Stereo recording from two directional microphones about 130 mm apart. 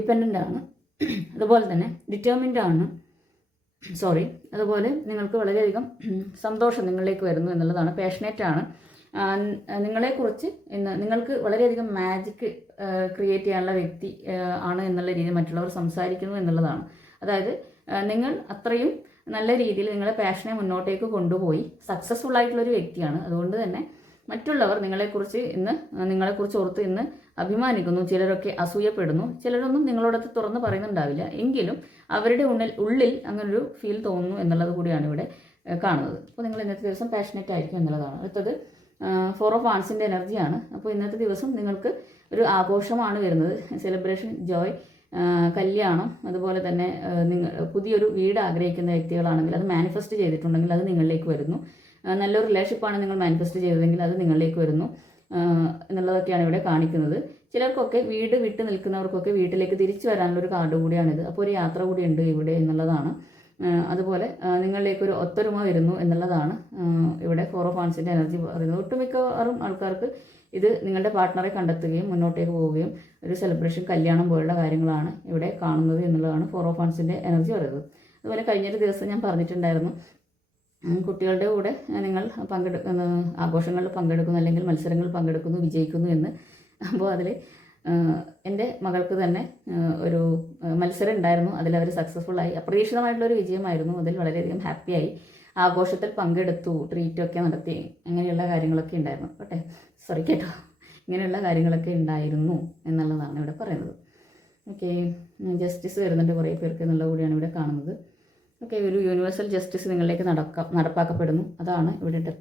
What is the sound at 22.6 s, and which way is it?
Speech, 15° right (ahead or behind).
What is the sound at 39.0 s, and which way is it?
Speech, 25° right (ahead or behind).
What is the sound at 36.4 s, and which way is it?
Speech, 20° right (ahead or behind).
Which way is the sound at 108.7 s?
15° right (ahead or behind).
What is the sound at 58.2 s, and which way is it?
Speech, 20° right (ahead or behind).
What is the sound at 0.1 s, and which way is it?
A woman's voice, 20° right (ahead or behind).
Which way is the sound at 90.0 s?
25° right (ahead or behind).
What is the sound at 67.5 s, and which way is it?
Speech, 20° right (ahead or behind).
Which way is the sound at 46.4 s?
20° right (ahead or behind).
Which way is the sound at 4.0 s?
20° right (ahead or behind).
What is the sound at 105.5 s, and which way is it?
Speech, 25° right (ahead or behind).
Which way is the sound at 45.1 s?
20° right (ahead or behind).